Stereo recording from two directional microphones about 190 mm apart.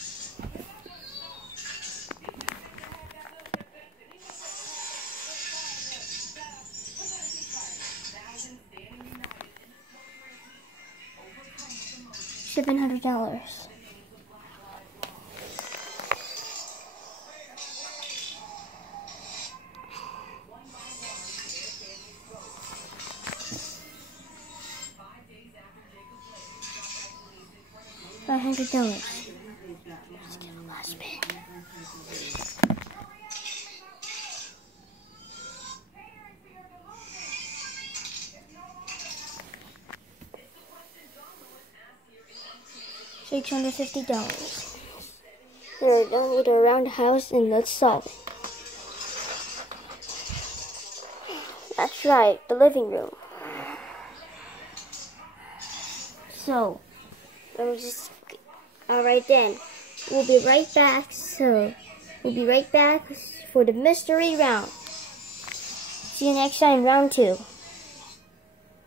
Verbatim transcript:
Seven hundred dollars. Five hundred dollars. Let's get the last spin. Six hundred fifty dollars. There, don't need to around the house and let's solve it. That's right, the living room. So, let me just. Alright then, we'll be right back. So, we'll be right back for the mystery round. See you next time, round two.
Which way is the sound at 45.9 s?
20° left (ahead or behind).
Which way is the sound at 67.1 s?
10° left (ahead or behind).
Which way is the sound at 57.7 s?
15° left (ahead or behind).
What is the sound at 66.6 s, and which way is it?
Speech, 25° left (ahead or behind).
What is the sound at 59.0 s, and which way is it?
A woman's voice, 15° left (ahead or behind).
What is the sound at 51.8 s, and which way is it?
Speech, 10° left (ahead or behind).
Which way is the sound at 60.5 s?
20° left (ahead or behind).